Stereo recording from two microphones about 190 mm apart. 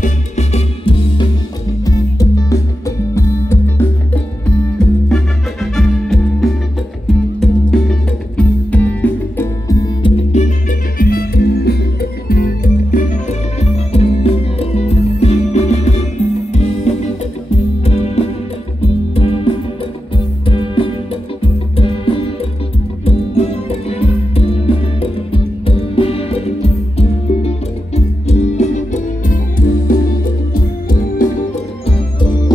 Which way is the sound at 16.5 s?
35° left (ahead or behind).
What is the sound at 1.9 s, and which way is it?
Music, 20° left (ahead or behind).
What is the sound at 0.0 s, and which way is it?
Music, 35° left (ahead or behind).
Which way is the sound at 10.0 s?
40° left (ahead or behind).